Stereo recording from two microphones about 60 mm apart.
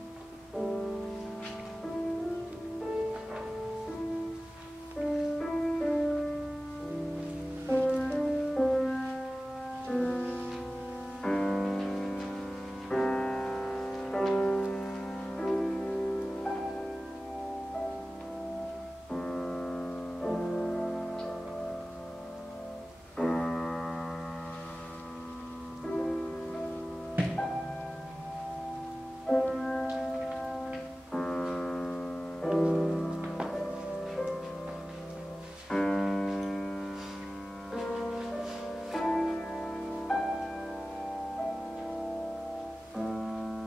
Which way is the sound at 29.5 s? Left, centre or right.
Centre.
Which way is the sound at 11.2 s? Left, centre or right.
Centre.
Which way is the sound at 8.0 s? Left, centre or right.
Centre.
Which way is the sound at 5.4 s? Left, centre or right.
Centre.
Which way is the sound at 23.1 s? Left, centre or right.
Centre.